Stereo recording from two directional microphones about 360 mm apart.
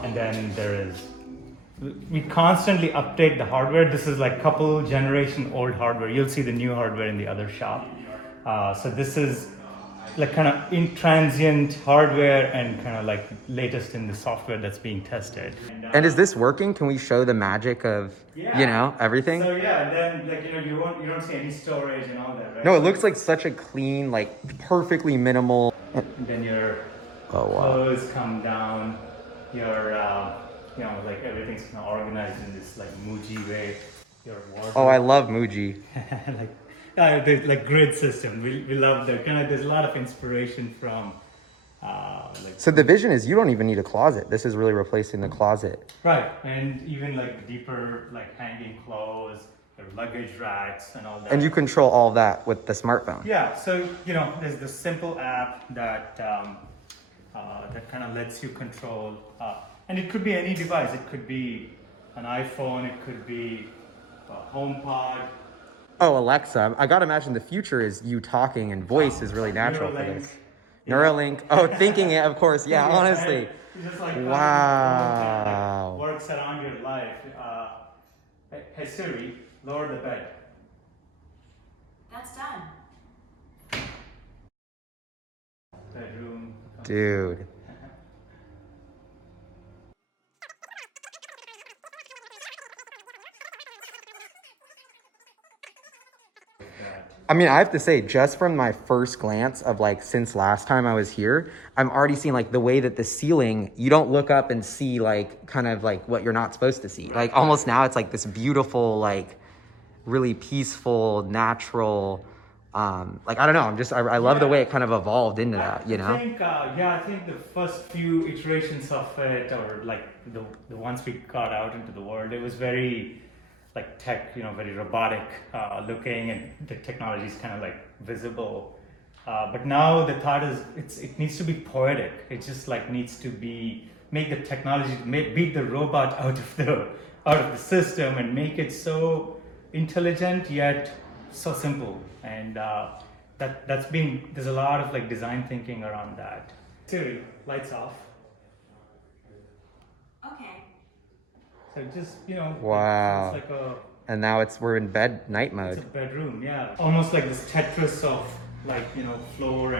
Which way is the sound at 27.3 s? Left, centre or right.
Centre.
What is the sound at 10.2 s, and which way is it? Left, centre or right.
Speech, centre.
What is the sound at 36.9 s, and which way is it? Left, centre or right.
A man's voice, centre.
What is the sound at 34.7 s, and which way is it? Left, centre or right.
Speech, centre.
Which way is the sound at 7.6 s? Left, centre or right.
Centre.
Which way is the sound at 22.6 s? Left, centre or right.
Centre.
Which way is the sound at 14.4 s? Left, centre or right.
Centre.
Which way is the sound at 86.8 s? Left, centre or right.
Centre.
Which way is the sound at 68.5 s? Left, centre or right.
Centre.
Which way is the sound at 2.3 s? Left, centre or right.
Centre.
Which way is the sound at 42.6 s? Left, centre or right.
Centre.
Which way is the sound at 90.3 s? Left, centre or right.
Centre.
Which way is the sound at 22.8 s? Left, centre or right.
Centre.